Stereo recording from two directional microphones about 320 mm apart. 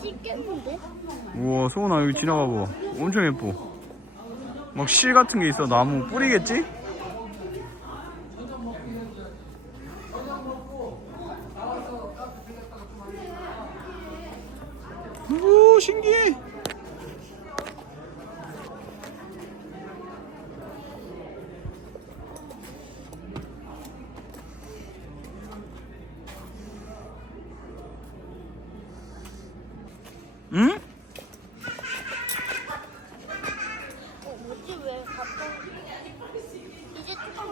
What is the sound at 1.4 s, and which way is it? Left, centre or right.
A man's voice, centre.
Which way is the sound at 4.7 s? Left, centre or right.
Centre.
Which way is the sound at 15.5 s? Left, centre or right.
Centre.